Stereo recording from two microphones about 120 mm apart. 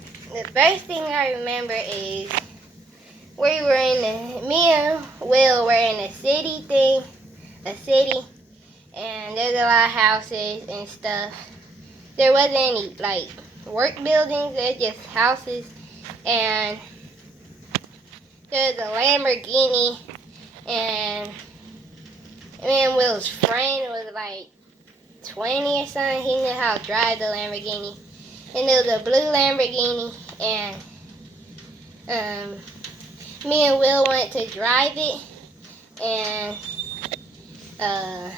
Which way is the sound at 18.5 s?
20° right (ahead or behind).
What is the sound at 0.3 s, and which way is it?
A child's voice, 15° right (ahead or behind).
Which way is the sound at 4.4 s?
15° right (ahead or behind).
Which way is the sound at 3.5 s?
Centre (ahead or behind).